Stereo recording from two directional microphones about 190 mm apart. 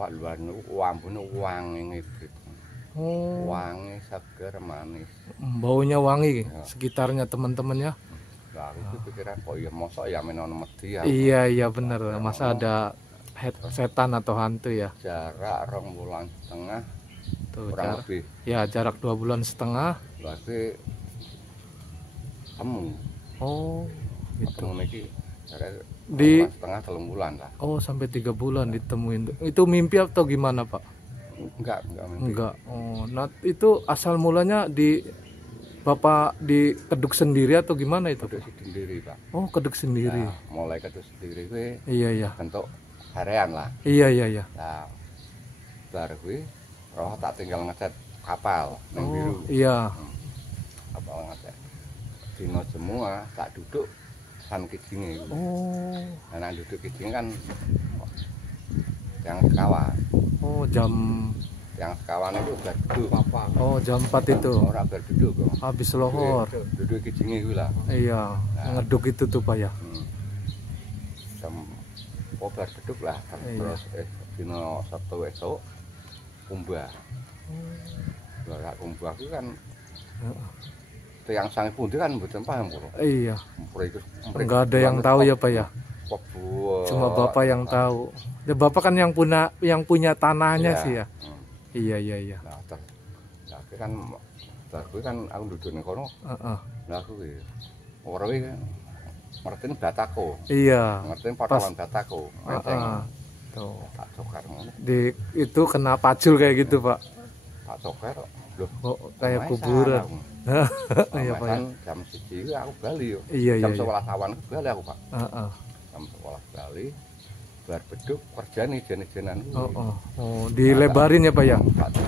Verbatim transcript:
Paluan uang pun uang yang itu. Oh. Wangi, segar, manis. Baunya wangi, ya. Sekitarnya teman-temannya. Nah, itu pikiran kok ya mosok ya menon medi ya. Iya iya benar. Masa ada setan atau hantu ya. Jarak rong bulan setengah. Tuh, kurang jarak, lebih. Ya jarak dua bulan setengah. Berarti temu. Oh, gitu. Temu lagi. Di setengah telung bulan lah. Oh sampai tiga bulan nah. Ditemuin. Itu mimpi atau gimana Pak? Enggak, enggak mimpi. Enggak. Oh, nah itu asal mulanya di Bapak di keduk sendiri atau gimana itu? Keduk sendiri Pak. Oh keduk sendiri. Nah, mulai keduk sendiri gue. Iya iya. Bentuk harian lah. Iya iya iya. Nah, baru gue roh tak tinggal ngecat kapal nang oh, biru. Iya. Hmm. Kapal ngecat. Dino semua tak duduk san kijinge. Oh. Nah, duduk kijing kan yang sekawan. Oh, jam yang sekawan itu udah duduk apa? Oh, jam empat itu. Orang berduduk kok. Habis lohor. Duduk kijinge kuwi lah. Iya, nah, ngeduk itu tuh Pak ya. Hmm. Jam oh berduduk lah terus iya. eh dino Sabtu esuk kumbah. Hmm. Lah kumbah itu kan heeh. Yang sange pundi kan mboten paham kok. Iya. Enggak ada yang tahu ya Pak ya. Cuma Bapak yang tahu. Ya Bapak kan yang punya yang punya tanahnya iya. Sih ya. Hmm. Iya iya iya. Nah, ter, nah kan aku kan aku duduk ning kono. Heeh. Lah aku iki ora iki ngerti batako. Iya. Ngerti potongan batako. Heeh. Tuh, tak cokar ngono. Di itu kena pacul kayak gitu, Pak. Tak cokar loh kok kayak kuburan. Iya Pak. Kan jam siji aku bali yo. Iya, jam iya, sebelas awan aku bali aku Pak. Heeh. Jam sebelas bali bar beduk kerjane jen-jenan. Oh, oh. Oh, dilebarin ya Pak ya.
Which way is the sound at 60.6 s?
15° left (ahead or behind).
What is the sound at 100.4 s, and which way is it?
Speech, 15° left (ahead or behind).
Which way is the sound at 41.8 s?
10° left (ahead or behind).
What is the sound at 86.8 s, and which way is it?
Speech, 15° left (ahead or behind).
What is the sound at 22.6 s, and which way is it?
Speech, 10° left (ahead or behind).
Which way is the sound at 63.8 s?
15° left (ahead or behind).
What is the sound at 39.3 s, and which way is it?
Speech, 10° left (ahead or behind).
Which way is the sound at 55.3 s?
15° left (ahead or behind).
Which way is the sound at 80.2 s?
15° left (ahead or behind).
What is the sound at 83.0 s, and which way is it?
Speech, 15° left (ahead or behind).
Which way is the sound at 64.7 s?
Centre (ahead or behind).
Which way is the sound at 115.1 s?
10° left (ahead or behind).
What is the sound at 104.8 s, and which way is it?
Speech, 15° left (ahead or behind).